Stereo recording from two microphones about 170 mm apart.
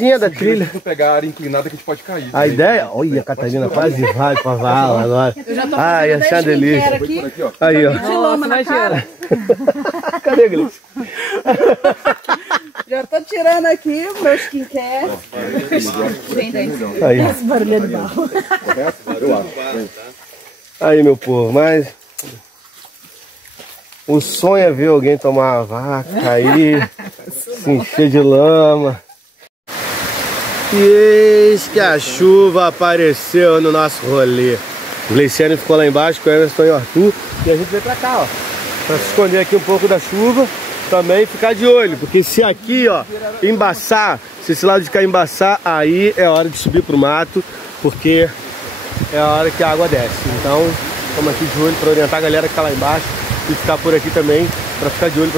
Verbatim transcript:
da trilha. Se pegar a área inclinada que a gente pode cair. A ideia... Olha, a Catarina quase vai pra vala agora. Eu já tô Ai, essa é uma delícia. Aqui. Aqui, ó. Aí, ó. De lama na cara. Cadê, Gleice? Já tô tirando aqui o meu skincare. Aí. Esse barulho de barro. Eu acho. Aí, meu povo, mas... O sonho é ver alguém tomar uma vaca, cair, se encher de lama. E eis que a chuva apareceu no nosso rolê. O Gleiciane ficou lá embaixo com o Emerson e o Arthur. E a gente veio pra cá, ó. Pra se esconder aqui um pouco da chuva. Também ficar de olho. Porque se aqui, ó, embaçar, se esse lado de cá embaçar, aí é hora de subir pro mato. Porque é a hora que a água desce. Então, estamos aqui de olho pra orientar a galera que tá lá embaixo. E ficar por aqui também, pra ficar de olho.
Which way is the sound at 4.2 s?
10° right (ahead or behind).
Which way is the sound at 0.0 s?
15° left (ahead or behind).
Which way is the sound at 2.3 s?
15° left (ahead or behind).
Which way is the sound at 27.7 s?
15° left (ahead or behind).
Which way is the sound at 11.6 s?
Centre (ahead or behind).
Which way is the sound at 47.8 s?
65° left (ahead or behind).